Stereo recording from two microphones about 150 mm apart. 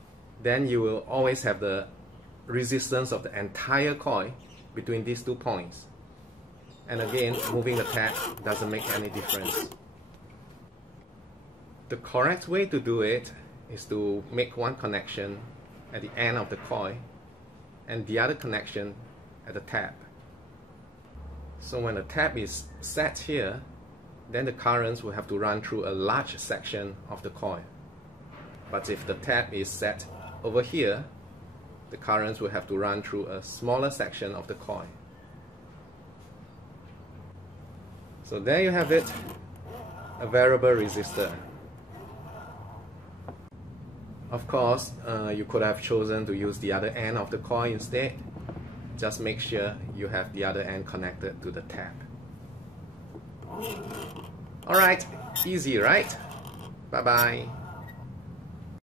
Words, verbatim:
then you will always have the resistance of the entire coil between these two points. And again, moving the tab doesn't make any difference. The correct way to do it is to make one connection at the end of the coil and the other connection at the tab. So when the tab is set here, then the currents will have to run through a large section of the coil. But if the tab is set over here, the currents will have to run through a smaller section of the coil. So there you have it, a variable resistor. Of course, uh, you could have chosen to use the other end of the coil instead. Just make sure you have the other end connected to the tab. Alright, easy, right? Bye-bye.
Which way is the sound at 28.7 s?
15° right (ahead or behind).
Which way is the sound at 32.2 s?
15° right (ahead or behind).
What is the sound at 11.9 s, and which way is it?
Speech, 10° right (ahead or behind).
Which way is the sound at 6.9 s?
15° right (ahead or behind).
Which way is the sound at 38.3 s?
15° right (ahead or behind).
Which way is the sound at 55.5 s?
15° right (ahead or behind).